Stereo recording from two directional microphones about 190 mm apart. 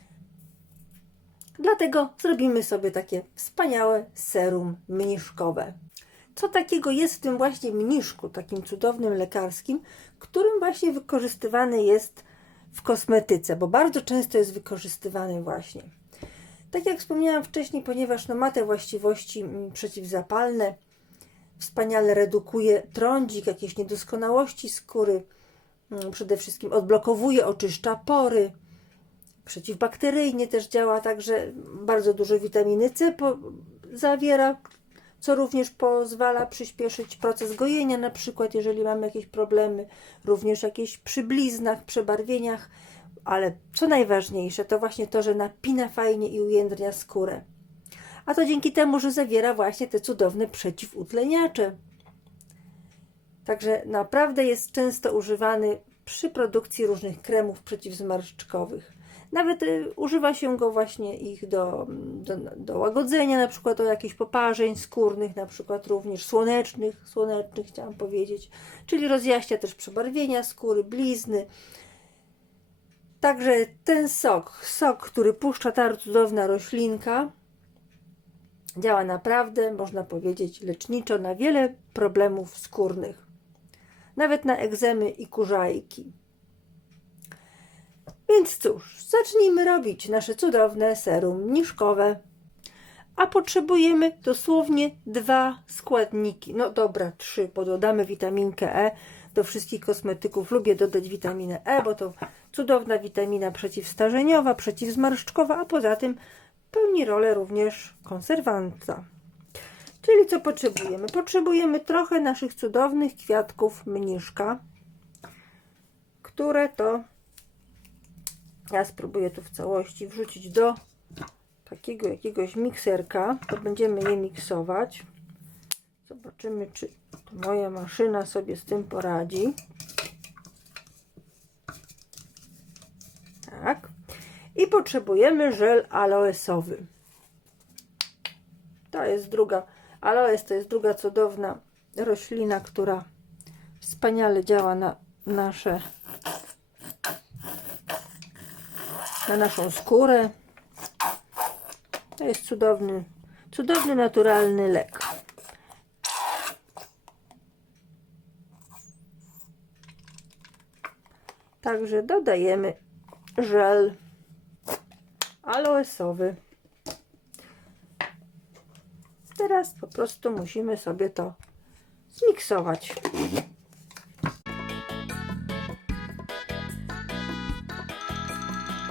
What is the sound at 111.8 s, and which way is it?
Speech, 10° left (ahead or behind).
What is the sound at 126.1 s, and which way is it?
Speech, 10° left (ahead or behind).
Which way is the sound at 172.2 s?
Centre (ahead or behind).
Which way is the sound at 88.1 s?
10° left (ahead or behind).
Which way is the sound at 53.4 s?
20° left (ahead or behind).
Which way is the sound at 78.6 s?
15° left (ahead or behind).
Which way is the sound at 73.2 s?
15° left (ahead or behind).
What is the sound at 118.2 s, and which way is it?
Speech, 10° left (ahead or behind).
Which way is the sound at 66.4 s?
15° left (ahead or behind).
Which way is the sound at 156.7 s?
5° left (ahead or behind).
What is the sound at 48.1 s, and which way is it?
A woman's voice, 15° left (ahead or behind).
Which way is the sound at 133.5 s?
10° left (ahead or behind).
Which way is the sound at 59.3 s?
10° left (ahead or behind).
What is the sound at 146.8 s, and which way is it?
Filing, centre (ahead or behind).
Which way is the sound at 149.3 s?
35° left (ahead or behind).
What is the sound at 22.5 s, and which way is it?
A woman's voice, 20° left (ahead or behind).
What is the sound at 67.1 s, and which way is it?
A woman's voice, 25° left (ahead or behind).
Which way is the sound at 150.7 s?
Centre (ahead or behind).